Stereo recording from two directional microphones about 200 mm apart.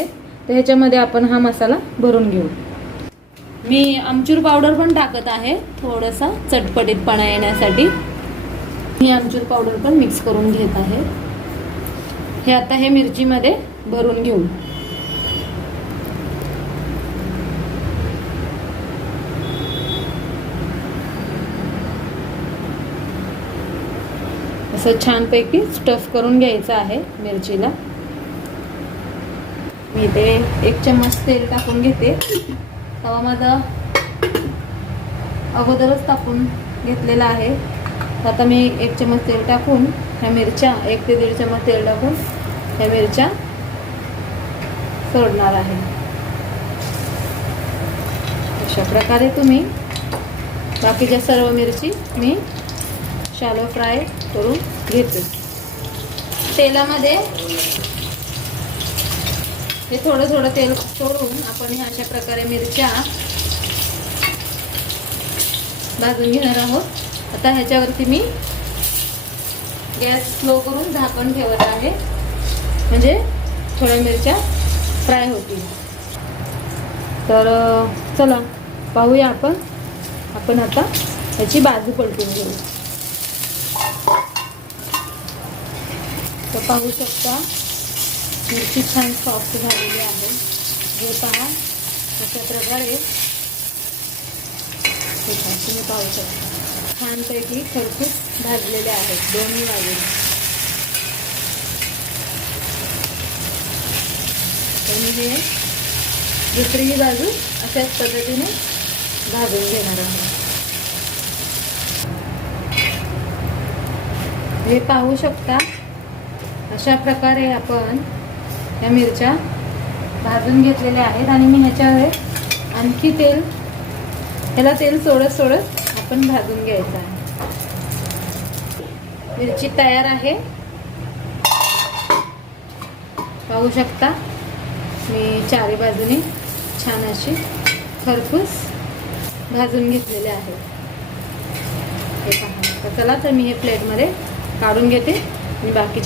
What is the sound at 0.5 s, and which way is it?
A woman's voice, 20° right (ahead or behind).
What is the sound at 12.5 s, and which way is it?
A woman's voice, 35° right (ahead or behind).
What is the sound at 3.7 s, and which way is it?
A woman's voice, 35° right (ahead or behind).